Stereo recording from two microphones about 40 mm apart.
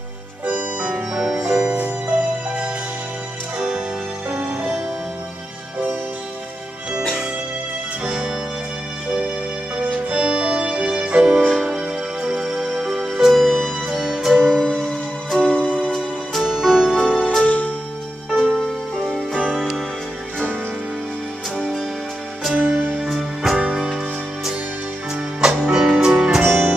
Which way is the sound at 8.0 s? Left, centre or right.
Right.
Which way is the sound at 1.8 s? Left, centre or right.
Right.